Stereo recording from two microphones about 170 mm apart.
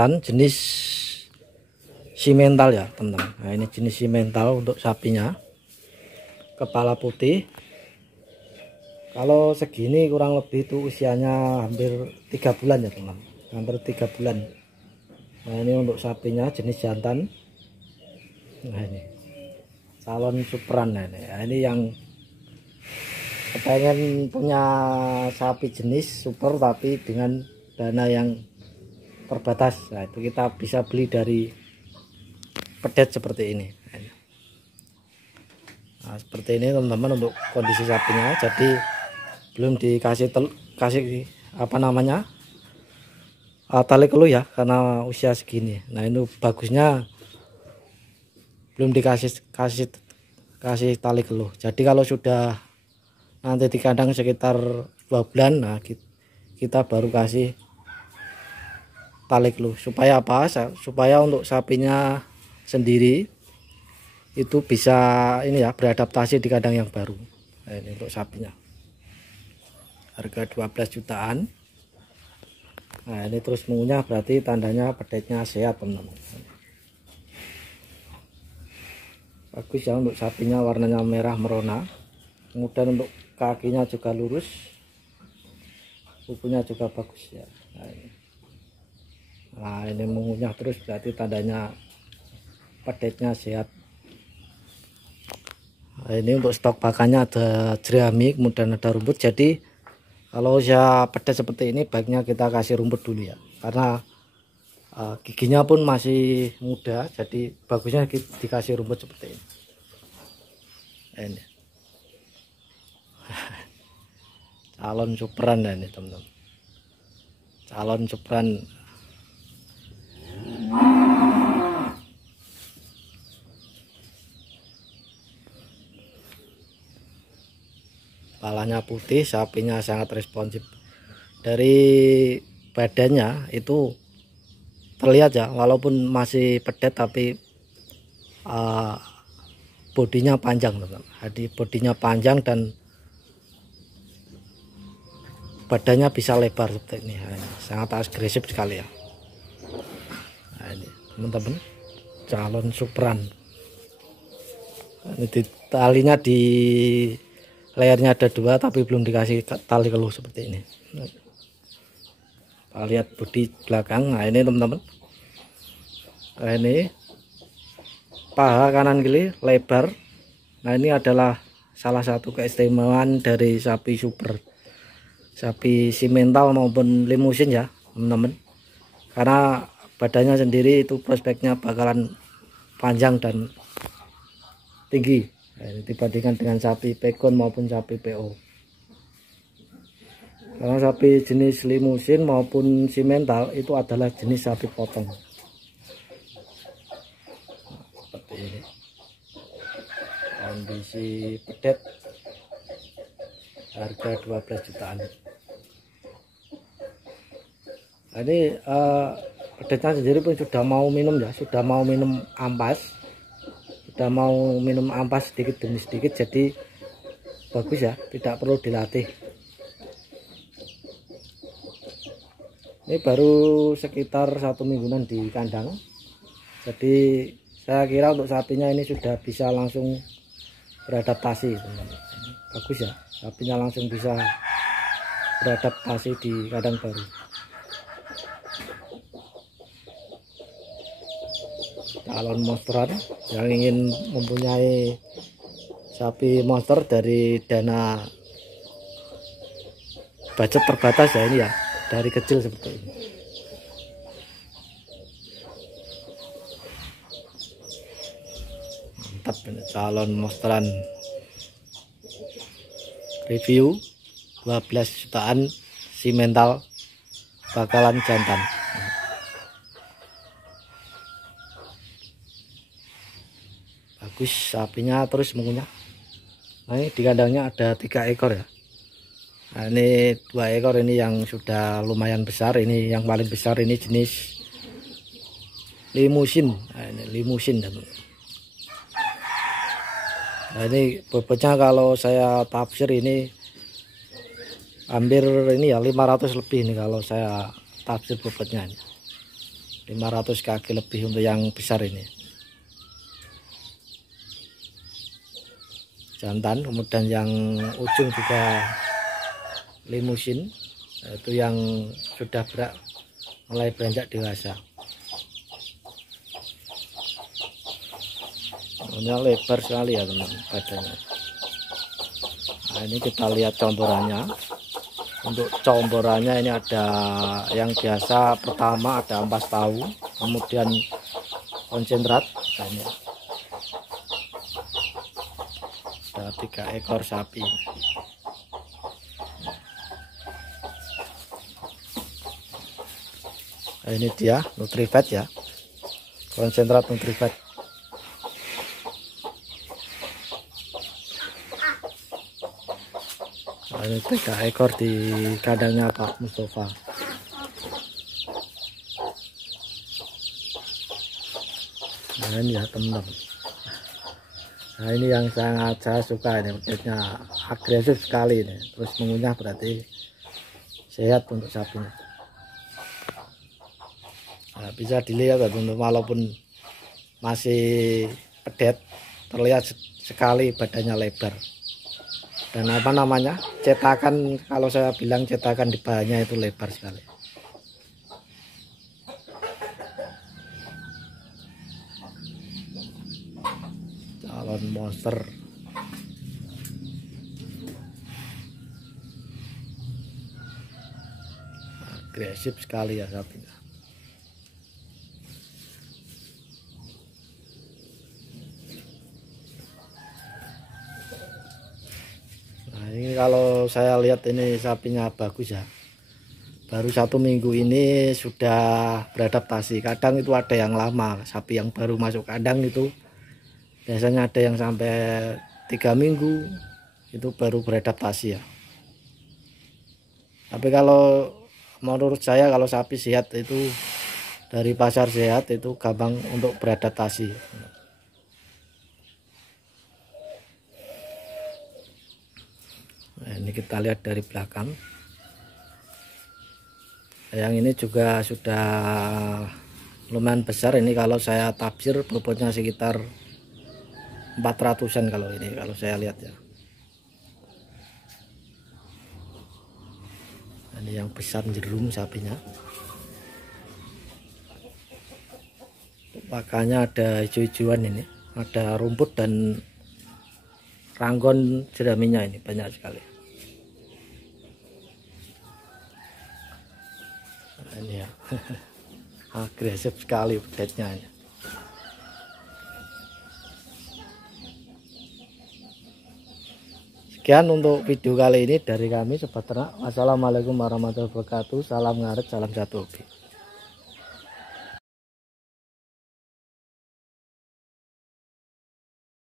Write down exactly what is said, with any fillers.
Jenis simental ya teman-teman. Nah ini jenis simental untuk sapinya, kepala putih. Kalau segini kurang lebih itu usianya hampir tiga bulan ya teman-teman, hampir tiga bulan. Nah ini untuk sapinya jenis jantan. Nah ini calon superan. Nah ini, nah, ini yang kepengen punya sapi jenis super tapi dengan dana yang terbatas. Nah itu kita bisa beli dari pedet seperti ini. Nah seperti ini teman-teman untuk kondisi sapinya. Jadi belum dikasih tel kasih apa namanya uh, tali keluh ya, karena usia segini. Nah ini bagusnya belum dikasih kasih kasih tali keluh. Jadi kalau sudah nanti di kandang sekitar dua bulan, nah kita, kita baru kasih tali keluh. Supaya apa? Supaya untuk sapinya sendiri itu bisa ini ya, beradaptasi di kandang yang baru. Nah, ini untuk sapinya. Harga dua belas jutaan. Nah, ini terus mengunyah berarti tandanya pedetnya sehat, teman-teman. Bagus ya untuk sapinya, warnanya merah merona. Kemudian untuk kakinya juga lurus. Kukunya juga bagus ya. Nah, ini. Nah ini mengunyah terus berarti tandanya pedetnya sehat. Nah, ini untuk stok pakannya ada jerami, kemudian ada rumput. Jadi kalau usia pedet seperti ini baiknya kita kasih rumput dulu ya, karena uh, giginya pun masih muda. Jadi bagusnya kita dikasih rumput seperti ini. Nah, ini calon superan ya ini teman-teman, calon superan. Kepalanya putih, sapinya sangat responsif. Dari badannya itu terlihat ya, walaupun masih pedet tapi uh, bodinya panjang teman-teman. Jadi bodinya panjang dan badannya bisa lebar seperti ini. Sangat agresif sekali ya. Nah ini teman-teman, calon superan. Ini di, talinya di lehernya ada dua tapi belum dikasih tali keluh seperti ini. Kita lihat bodi belakang. Nah ini teman-teman, nah ini paha kanan kiri lebar. Nah ini adalah salah satu keistimewaan dari sapi super, sapi simental maupun limusin ya teman-teman, karena badannya sendiri itu prospeknya bakalan panjang dan tinggi. Nah, ini dibandingkan dengan sapi pekon maupun sapi P O. Karena sapi jenis limusin maupun simental itu adalah jenis sapi potong. Nah, seperti ini kondisi pedet, harga dua belas jutaan. Nah, ini uh, pedetnya sendiri pun sudah mau minum ya, sudah mau minum ampas. Sudah mau minum ampas sedikit demi sedikit, jadi bagus ya, tidak perlu dilatih. Ini baru sekitar satu mingguan di kandang, jadi saya kira untuk sapinya ini sudah bisa langsung beradaptasi. Bagus ya, sapinya langsung bisa beradaptasi di kandang baru. Calon monsteran yang ingin mempunyai sapi monster dari dana budget terbatas ya, ini ya, dari kecil seperti ini. Mantap ini calon monsteran review dua belas jutaan simental bakalan jantan. Bagus, sapinya terus mengunyah. Nah, ini di kandangnya ada tiga ekor ya. Nah, ini dua ekor ini yang sudah lumayan besar. Ini yang paling besar ini jenis limusin. Nah, ini limusin dan nah, ini bobotnya kalau saya tafsir ini hampir ini ya lima ratus lebih nih kalau saya tafsir bobotnya ini. lima ratus kaki lebih untuk yang besar ini. Jantan, kemudian yang ujung juga limusin, itu yang sudah berak mulai beranjak dewasa. Ini lebar sekali ya teman badannya. Nah, ini kita lihat comborannya. Untuk comborannya ini ada yang biasa, pertama ada ampas tahu, kemudian konsentrat. Nah, ini ada tiga ekor sapi. Nah, ini dia Nutrifat ya, konsentrat Nutrifat. Nah, ini tiga ekor di kandangnya Pak Mustafa. Nah, ini ya teman-teman. Nah, ini yang sangat saya suka ini, wujudnya agresif sekali ini, terus mengunyah, berarti sehat untuk sapinya. Nah, bisa dilihat teman-teman, walaupun masih pedet, terlihat sekali badannya lebar. Dan apa namanya, cetakan, kalau saya bilang cetakan di bahannya itu lebar sekali. Calon monster. Agresif sekali ya sapinya. Ini kalau saya lihat ini sapinya bagus ya, baru satu minggu ini sudah beradaptasi. Kadang itu ada yang lama, sapi yang baru masuk kandang itu biasanya ada yang sampai tiga minggu itu baru beradaptasi ya. Tapi kalau menurut saya, kalau sapi sehat itu dari pasar sehat itu gampang untuk beradaptasi. Nah, ini kita lihat dari belakang. Yang ini juga sudah lumayan besar. Ini kalau saya tafsir bobotnya sekitar empat ratusan kalau ini, kalau saya lihat ya. Ini yang besar jerung sapinya. Pakainya ada hijau-hijauan ini, ada rumput dan ranggon jeraminya ini banyak sekali. Ini ya, agresif sekali bedanya ini. Sekian untuk video kali ini dari kami Sobat Ternak. Wassalamualaikum warahmatullahi wabarakatuh. Salam ngaret, salam satu hobi.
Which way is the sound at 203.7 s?
10° right (ahead or behind).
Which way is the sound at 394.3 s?
5° right (ahead or behind).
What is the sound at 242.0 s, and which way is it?
Speech, 5° right (ahead or behind).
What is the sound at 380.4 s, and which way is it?
Speech, centre (ahead or behind).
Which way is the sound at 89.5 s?
10° right (ahead or behind).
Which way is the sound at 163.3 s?
Centre (ahead or behind).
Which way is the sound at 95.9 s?
10° left (ahead or behind).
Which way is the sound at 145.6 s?
Centre (ahead or behind).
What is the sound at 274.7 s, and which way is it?
Speech, 5° left (ahead or behind).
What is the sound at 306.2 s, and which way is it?
Speech, centre (ahead or behind).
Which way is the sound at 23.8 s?
20° right (ahead or behind).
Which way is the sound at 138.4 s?
5° left (ahead or behind).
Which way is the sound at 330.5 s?
Centre (ahead or behind).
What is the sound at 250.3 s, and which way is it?
Speech, 5° left (ahead or behind).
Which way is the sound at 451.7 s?
Centre (ahead or behind).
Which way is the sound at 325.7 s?
Centre (ahead or behind).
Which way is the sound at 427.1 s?
5° right (ahead or behind).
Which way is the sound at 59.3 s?
5° right (ahead or behind).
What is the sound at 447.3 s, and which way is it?
Speech, 5° right (ahead or behind).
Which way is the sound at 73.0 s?
10° right (ahead or behind).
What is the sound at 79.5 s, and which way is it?
Speech, 10° right (ahead or behind).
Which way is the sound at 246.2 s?
15° right (ahead or behind).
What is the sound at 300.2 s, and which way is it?
Speech, centre (ahead or behind).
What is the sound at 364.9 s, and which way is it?
Speech, 15° right (ahead or behind).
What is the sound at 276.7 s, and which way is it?
Speech, 25° left (ahead or behind).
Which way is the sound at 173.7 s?
10° right (ahead or behind).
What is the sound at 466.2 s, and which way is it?
Speech, 10° right (ahead or behind).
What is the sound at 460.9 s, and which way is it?
Speech, centre (ahead or behind).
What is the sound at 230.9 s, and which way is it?
Speech, 10° right (ahead or behind).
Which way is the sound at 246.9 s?
10° right (ahead or behind).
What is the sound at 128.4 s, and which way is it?
Speech, centre (ahead or behind).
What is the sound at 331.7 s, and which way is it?
Speech, 10° right (ahead or behind).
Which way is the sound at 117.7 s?
Centre (ahead or behind).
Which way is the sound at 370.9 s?
20° right (ahead or behind).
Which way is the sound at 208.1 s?
5° right (ahead or behind).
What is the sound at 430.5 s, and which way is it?
Speech, centre (ahead or behind).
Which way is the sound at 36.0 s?
Centre (ahead or behind).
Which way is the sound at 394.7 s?
Centre (ahead or behind).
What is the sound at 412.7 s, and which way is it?
Speech, 5° right (ahead or behind).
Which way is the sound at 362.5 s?
5° right (ahead or behind).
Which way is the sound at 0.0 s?
Centre (ahead or behind).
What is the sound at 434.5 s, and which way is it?
Speech, centre (ahead or behind).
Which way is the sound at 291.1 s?
10° right (ahead or behind).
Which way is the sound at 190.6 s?
10° right (ahead or behind).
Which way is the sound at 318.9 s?
5° right (ahead or behind).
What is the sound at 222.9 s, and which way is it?
Speech, 10° right (ahead or behind).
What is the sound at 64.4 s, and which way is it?
Speech, centre (ahead or behind).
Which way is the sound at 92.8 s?
10° right (ahead or behind).